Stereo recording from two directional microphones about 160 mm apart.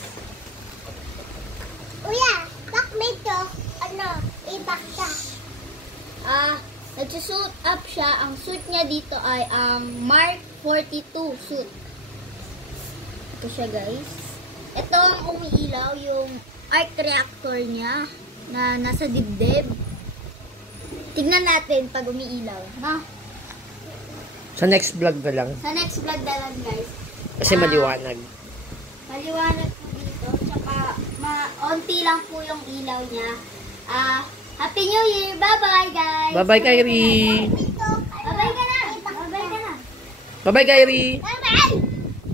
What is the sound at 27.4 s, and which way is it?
A child's voice, 10° right (ahead or behind).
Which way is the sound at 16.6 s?
90° right.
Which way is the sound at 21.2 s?
65° right (ahead or behind).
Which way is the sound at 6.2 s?
25° right (ahead or behind).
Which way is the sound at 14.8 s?
45° right (ahead or behind).